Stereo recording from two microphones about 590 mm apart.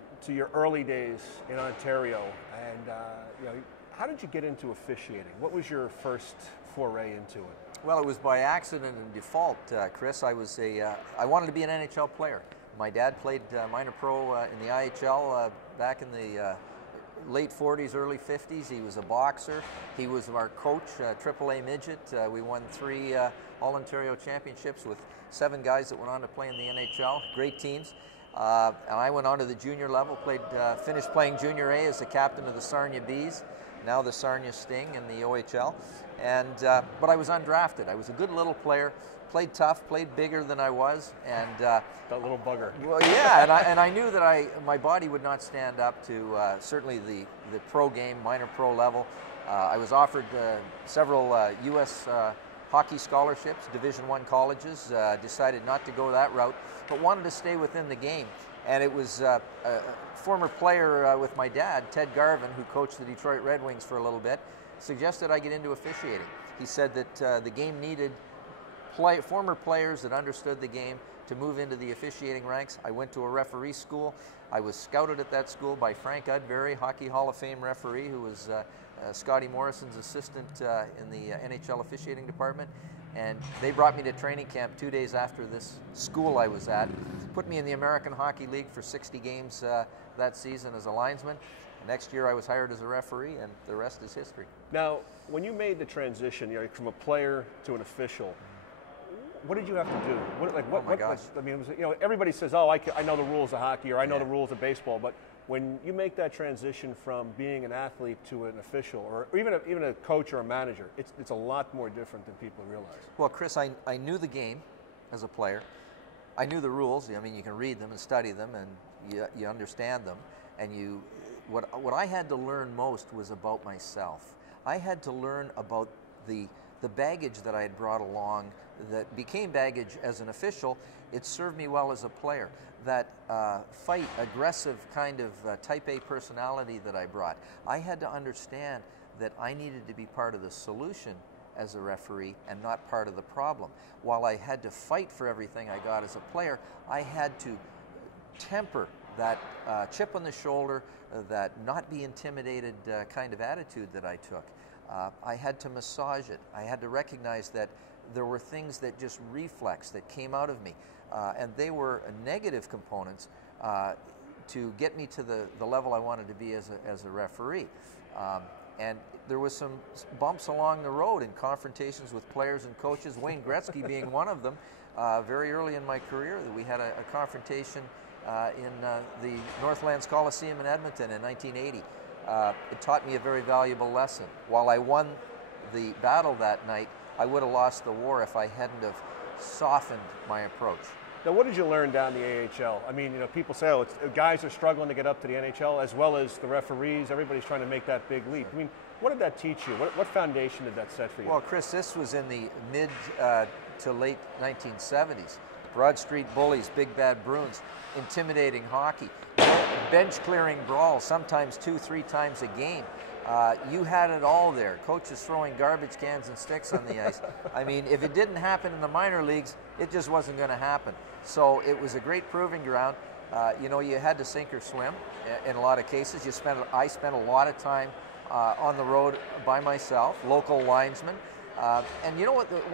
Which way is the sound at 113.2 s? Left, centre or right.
Right.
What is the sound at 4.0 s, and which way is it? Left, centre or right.
Speech, left.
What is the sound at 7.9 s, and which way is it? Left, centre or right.
Speech, right.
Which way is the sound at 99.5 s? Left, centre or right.
Left.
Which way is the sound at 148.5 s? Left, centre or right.
Right.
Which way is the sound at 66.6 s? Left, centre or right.
Right.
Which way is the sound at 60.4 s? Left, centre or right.
Right.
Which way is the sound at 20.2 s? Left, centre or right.
Right.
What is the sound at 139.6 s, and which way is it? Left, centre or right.
A man's voice, right.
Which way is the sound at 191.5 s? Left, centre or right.
Left.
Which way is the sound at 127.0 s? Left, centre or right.
Right.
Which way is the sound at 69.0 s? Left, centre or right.
Right.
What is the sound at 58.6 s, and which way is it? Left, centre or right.
A man's voice, right.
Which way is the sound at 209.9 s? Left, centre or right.
Right.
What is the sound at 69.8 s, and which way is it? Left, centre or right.
Speech, right.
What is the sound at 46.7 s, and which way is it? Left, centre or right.
A man's voice, right.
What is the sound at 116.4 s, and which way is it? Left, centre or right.
A man's voice, right.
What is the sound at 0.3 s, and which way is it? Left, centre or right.
Speech, left.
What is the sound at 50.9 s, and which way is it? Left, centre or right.
Speech, right.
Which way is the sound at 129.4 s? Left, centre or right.
Right.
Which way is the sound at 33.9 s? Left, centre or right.
Right.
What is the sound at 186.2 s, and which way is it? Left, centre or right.
Speech, right.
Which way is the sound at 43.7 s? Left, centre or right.
Right.